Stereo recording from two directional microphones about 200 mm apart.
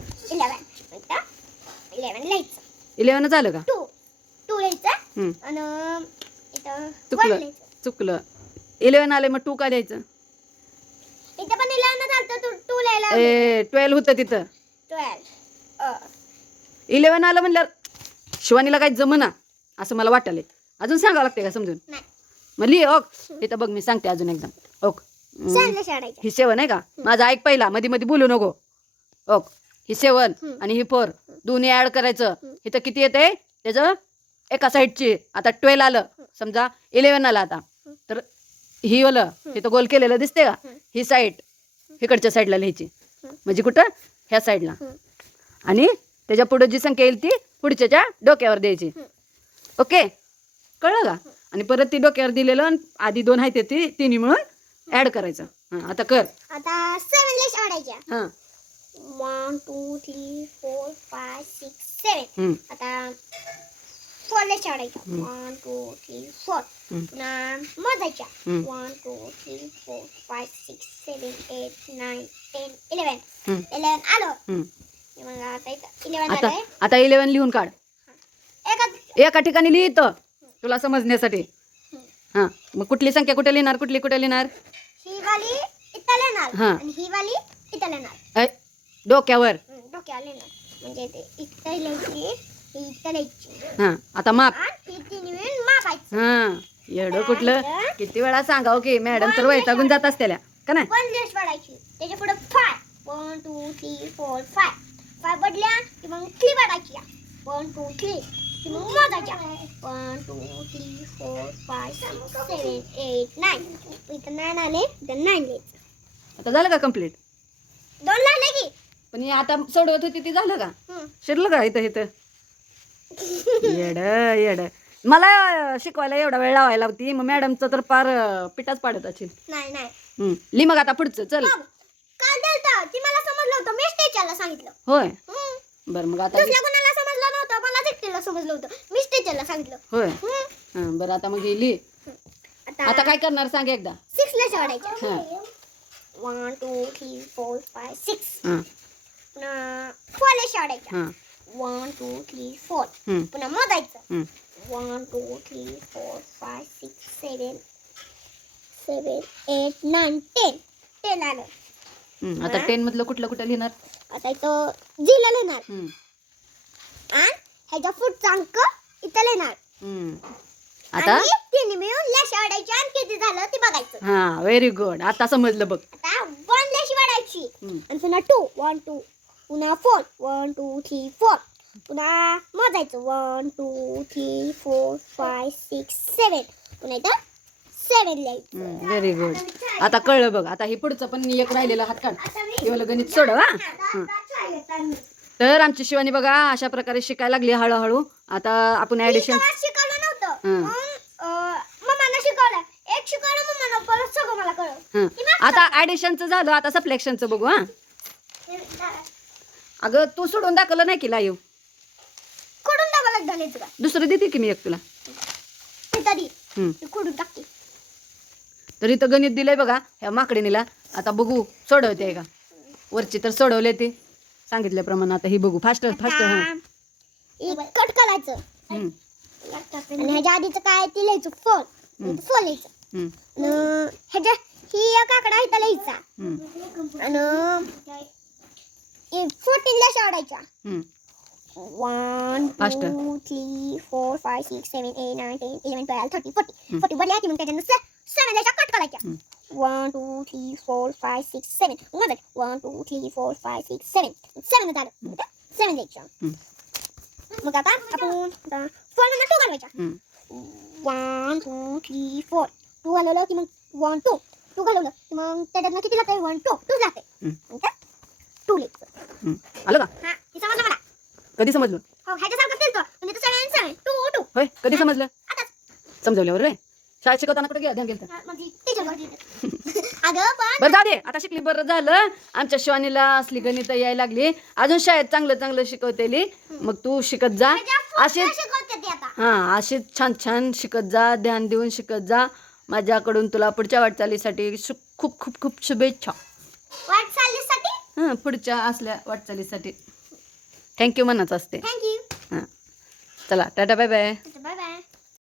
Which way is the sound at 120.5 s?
5° left (ahead or behind).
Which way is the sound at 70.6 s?
Centre (ahead or behind).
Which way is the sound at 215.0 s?
15° right (ahead or behind).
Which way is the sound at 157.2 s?
5° right (ahead or behind).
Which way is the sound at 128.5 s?
10° left (ahead or behind).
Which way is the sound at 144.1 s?
40° right (ahead or behind).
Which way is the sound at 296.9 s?
10° right (ahead or behind).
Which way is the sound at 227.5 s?
25° right (ahead or behind).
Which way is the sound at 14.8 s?
5° right (ahead or behind).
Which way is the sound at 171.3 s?
10° right (ahead or behind).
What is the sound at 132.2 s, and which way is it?
A child's voice, 10° right (ahead or behind).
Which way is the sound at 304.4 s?
10° right (ahead or behind).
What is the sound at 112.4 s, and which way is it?
A child's voice, centre (ahead or behind).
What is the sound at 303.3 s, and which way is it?
Speech, 5° left (ahead or behind).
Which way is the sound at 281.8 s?
Centre (ahead or behind).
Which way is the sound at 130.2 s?
5° left (ahead or behind).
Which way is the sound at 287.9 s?
10° left (ahead or behind).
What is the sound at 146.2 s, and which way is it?
Speech, 15° right (ahead or behind).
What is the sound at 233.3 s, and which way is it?
Speech, 20° right (ahead or behind).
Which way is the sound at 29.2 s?
10° left (ahead or behind).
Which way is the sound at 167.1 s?
20° right (ahead or behind).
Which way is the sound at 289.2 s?
5° left (ahead or behind).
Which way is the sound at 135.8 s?
10° left (ahead or behind).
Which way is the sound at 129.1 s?
5° right (ahead or behind).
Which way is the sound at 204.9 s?
Centre (ahead or behind).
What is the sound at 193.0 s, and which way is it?
A child's voice, 5° right (ahead or behind).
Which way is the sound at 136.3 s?
45° right (ahead or behind).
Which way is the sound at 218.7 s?
Centre (ahead or behind).